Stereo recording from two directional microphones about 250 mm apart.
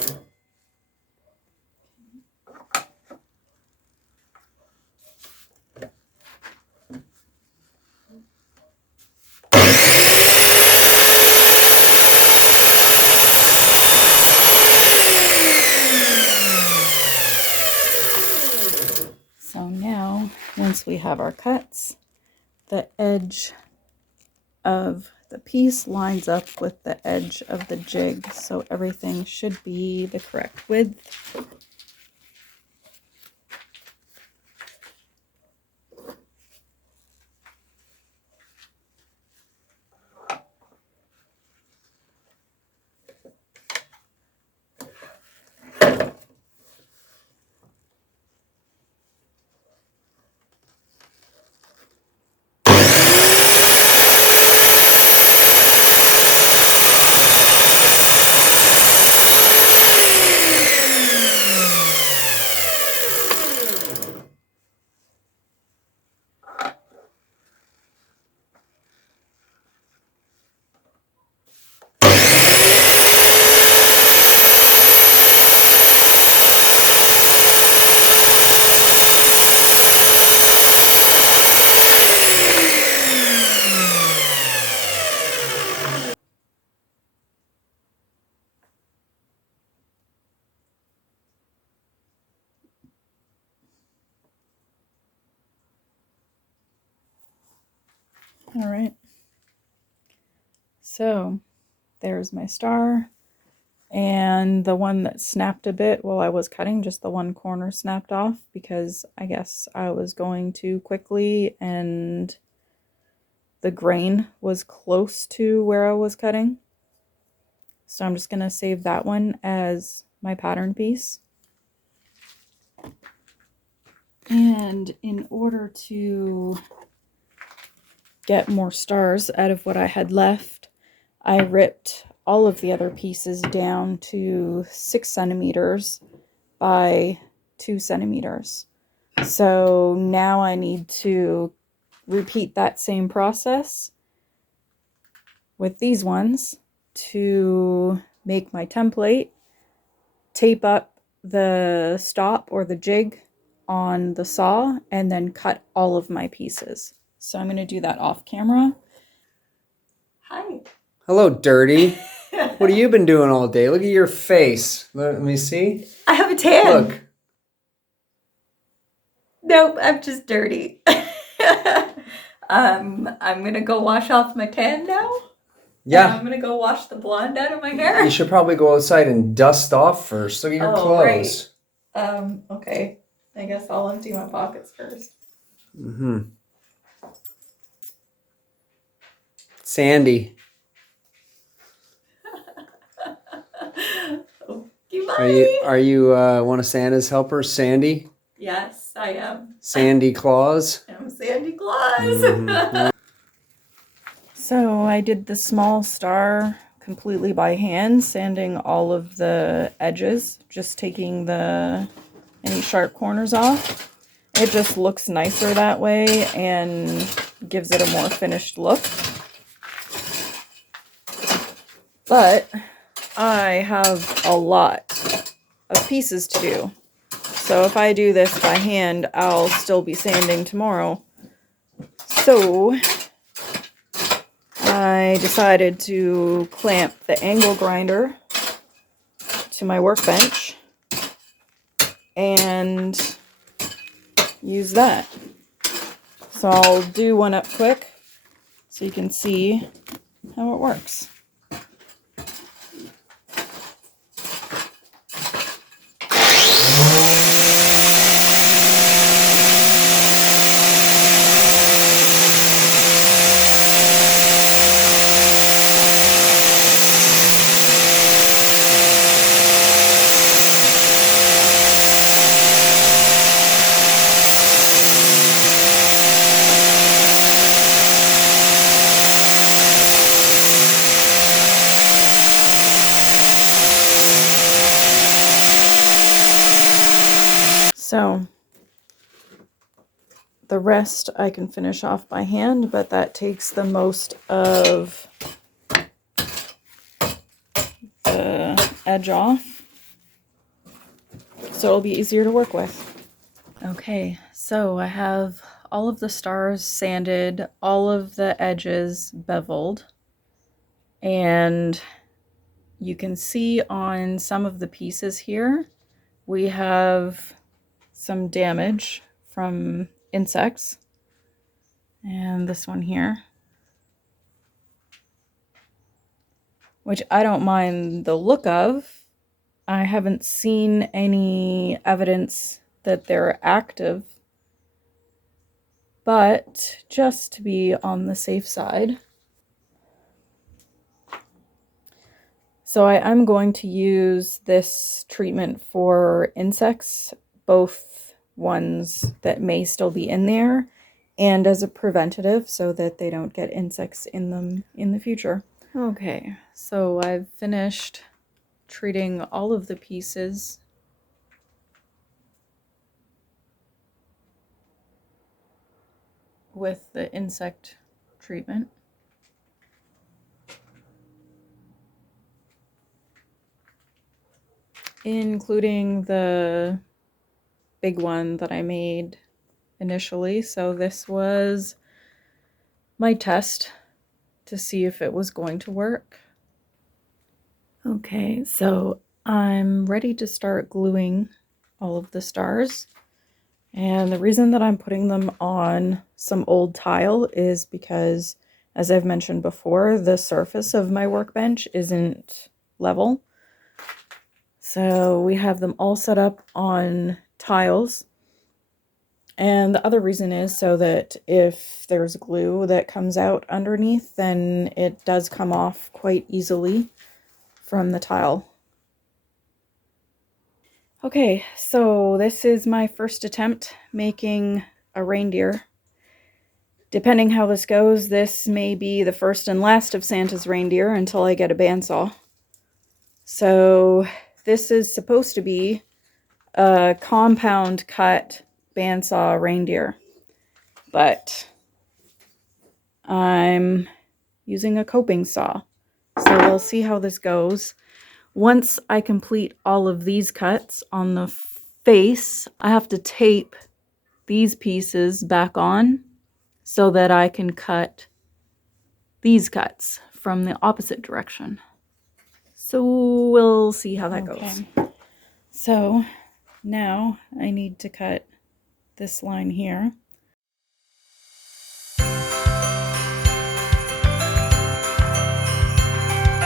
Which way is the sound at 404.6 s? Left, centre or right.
Centre.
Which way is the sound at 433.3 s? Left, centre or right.
Centre.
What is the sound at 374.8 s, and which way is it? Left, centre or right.
Speech, centre.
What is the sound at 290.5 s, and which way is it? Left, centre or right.
Speech, centre.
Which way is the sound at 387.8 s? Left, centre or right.
Centre.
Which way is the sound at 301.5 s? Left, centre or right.
Left.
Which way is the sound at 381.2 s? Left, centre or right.
Centre.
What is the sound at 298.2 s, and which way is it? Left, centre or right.
Dog, left.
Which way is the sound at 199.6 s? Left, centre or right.
Centre.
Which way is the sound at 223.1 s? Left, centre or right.
Centre.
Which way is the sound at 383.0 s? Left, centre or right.
Centre.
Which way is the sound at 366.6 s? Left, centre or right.
Centre.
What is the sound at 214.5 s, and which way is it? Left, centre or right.
Cutlery, centre.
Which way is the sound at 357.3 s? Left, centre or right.
Centre.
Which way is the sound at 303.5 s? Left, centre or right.
Centre.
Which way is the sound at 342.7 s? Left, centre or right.
Centre.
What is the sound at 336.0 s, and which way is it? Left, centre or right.
Speech, centre.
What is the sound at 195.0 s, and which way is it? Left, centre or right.
Speech, centre.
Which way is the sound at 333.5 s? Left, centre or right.
Centre.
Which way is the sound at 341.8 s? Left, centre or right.
Centre.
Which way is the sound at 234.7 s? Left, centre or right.
Centre.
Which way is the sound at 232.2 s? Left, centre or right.
Centre.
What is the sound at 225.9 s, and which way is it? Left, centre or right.
Speech, centre.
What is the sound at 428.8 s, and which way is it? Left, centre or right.
Speech, centre.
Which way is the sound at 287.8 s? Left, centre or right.
Centre.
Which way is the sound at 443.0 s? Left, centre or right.
Centre.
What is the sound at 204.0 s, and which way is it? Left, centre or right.
Speech, centre.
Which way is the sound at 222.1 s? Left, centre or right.
Centre.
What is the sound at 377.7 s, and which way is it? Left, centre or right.
Speech, centre.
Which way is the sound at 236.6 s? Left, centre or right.
Centre.